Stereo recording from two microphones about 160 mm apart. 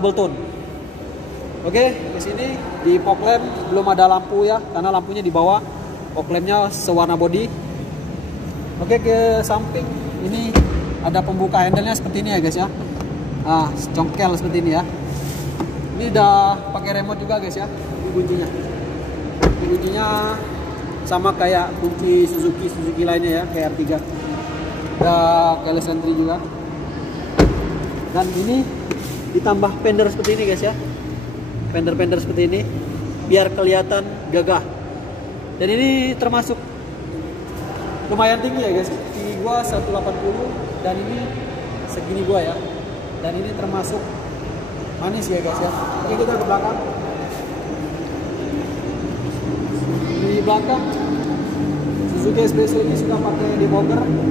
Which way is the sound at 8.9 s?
55° left (ahead or behind).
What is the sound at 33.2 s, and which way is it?
A man's voice, 50° left (ahead or behind).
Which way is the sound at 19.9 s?
20° left (ahead or behind).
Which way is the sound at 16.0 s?
30° left (ahead or behind).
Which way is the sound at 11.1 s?
35° left (ahead or behind).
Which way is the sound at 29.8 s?
55° left (ahead or behind).